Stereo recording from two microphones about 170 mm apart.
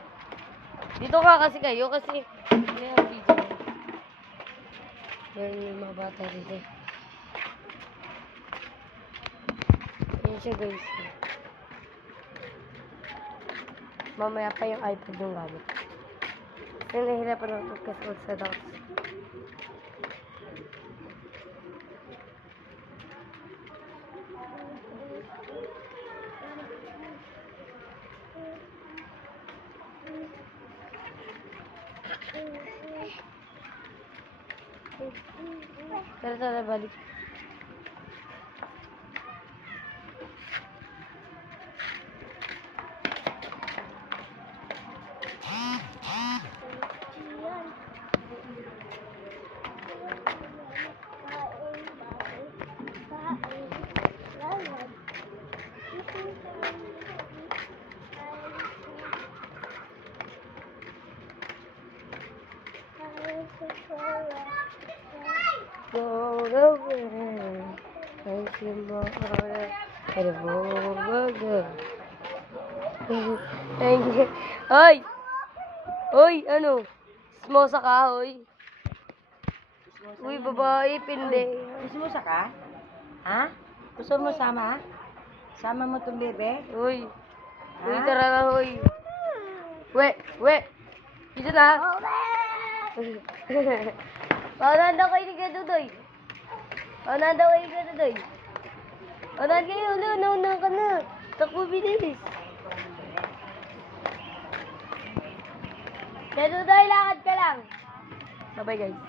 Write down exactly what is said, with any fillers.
Dito ka kasi kayo kasi may video. Meron yung mga bata dito. Yan siya guys. Mamaya pa yung iPad yung gamit. Kaya nahirapan ako kasi magsada ako. Tara, tara, balik. Go away, thank you more, and over. Thank you. Hoy! Hoy, ano? Smosa ka, hoy. Uy, babae, pindi. Smosa ka? Ha? Gusto mo sama? Sama mo itong bebe? Uy. Uy, tara na, hoy. We, we. Dito na. Paunahan daw kayo ni Kuya Dudoy. Paunahan daw kayo ni Kuya Dudoy. Paunahan kayo, ulo, naunahan ka na. Takbo bilis. Kuya Dudoy, lakad ka lang. Bye-bye guys.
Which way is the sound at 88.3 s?
Centre (ahead or behind).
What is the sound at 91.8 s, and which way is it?
Singing, 15° right (ahead or behind).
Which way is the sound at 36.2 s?
10° left (ahead or behind).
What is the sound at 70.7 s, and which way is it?
Speech, 35° right (ahead or behind).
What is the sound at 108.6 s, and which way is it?
A woman's voice, 10° right (ahead or behind).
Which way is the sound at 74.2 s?
25° right (ahead or behind).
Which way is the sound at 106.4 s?
10° left (ahead or behind).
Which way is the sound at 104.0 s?
90° right.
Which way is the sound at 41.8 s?
80° right.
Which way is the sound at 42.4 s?
90° right.